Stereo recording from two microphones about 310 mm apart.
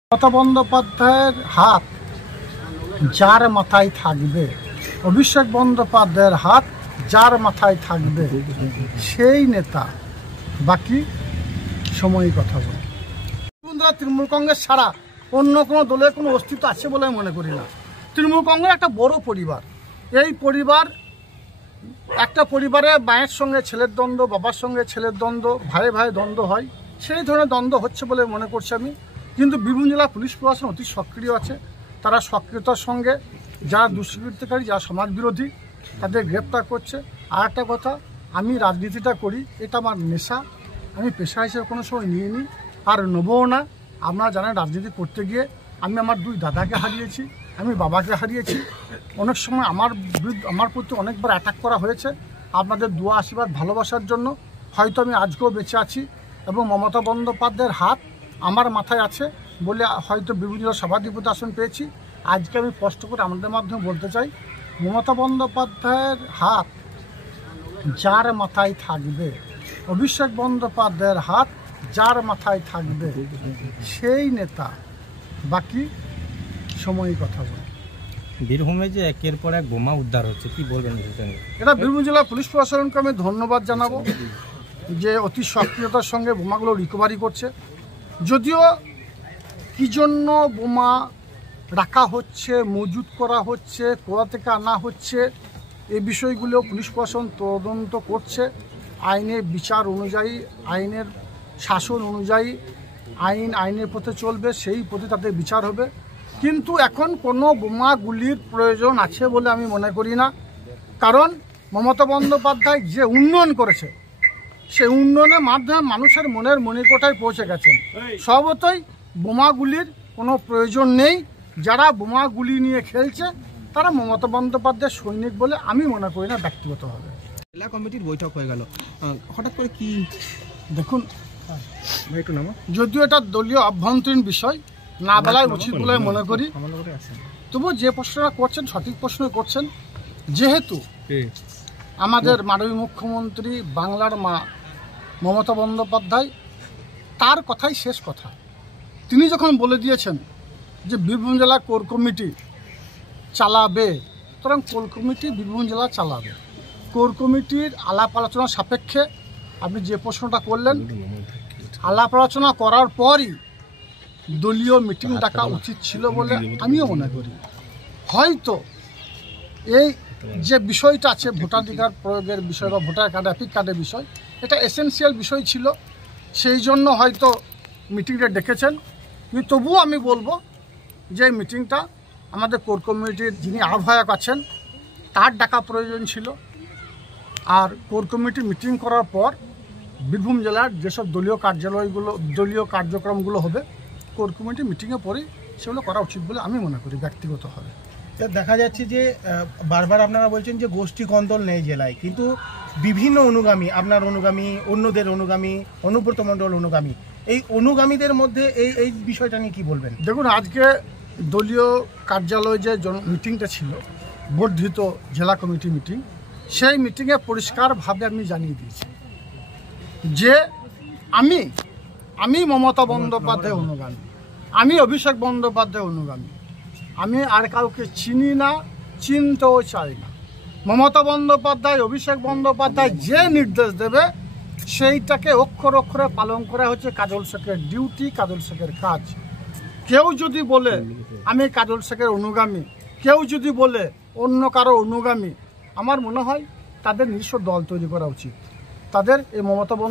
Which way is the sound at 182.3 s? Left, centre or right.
Centre.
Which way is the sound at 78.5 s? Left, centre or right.
Left.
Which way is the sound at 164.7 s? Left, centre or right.
Centre.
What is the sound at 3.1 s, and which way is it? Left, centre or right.
Speech, centre.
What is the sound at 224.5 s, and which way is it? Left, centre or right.
Speech, centre.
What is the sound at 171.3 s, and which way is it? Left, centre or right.
Speech, centre.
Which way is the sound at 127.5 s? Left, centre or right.
Left.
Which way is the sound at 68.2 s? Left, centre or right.
Centre.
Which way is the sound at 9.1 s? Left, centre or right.
Centre.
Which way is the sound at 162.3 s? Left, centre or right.
Centre.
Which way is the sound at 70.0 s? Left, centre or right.
Centre.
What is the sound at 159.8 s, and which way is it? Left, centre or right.
Speech, centre.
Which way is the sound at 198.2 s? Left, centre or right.
Left.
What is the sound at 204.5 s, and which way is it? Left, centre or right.
Speech, left.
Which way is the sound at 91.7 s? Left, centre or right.
Centre.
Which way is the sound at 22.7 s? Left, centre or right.
Centre.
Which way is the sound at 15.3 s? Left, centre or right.
Right.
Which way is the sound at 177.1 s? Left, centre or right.
Centre.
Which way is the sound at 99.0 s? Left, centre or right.
Centre.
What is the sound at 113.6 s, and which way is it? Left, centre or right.
Speech, centre.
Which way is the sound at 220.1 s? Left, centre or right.
Centre.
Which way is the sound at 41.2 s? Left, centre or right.
Centre.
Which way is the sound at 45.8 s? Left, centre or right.
Centre.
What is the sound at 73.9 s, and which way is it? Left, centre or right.
Speech, centre.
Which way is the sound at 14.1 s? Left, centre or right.
Centre.